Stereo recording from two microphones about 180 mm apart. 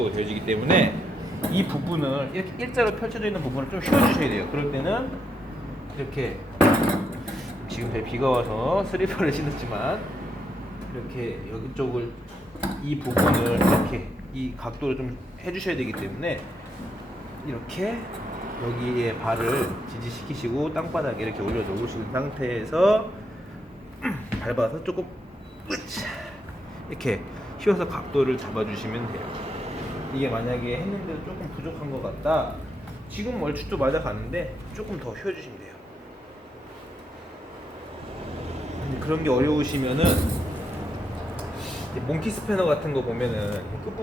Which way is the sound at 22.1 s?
10° right (ahead or behind).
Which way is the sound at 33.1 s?
5° right (ahead or behind).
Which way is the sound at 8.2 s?
Centre (ahead or behind).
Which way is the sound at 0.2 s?
40° right (ahead or behind).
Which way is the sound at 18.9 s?
Centre (ahead or behind).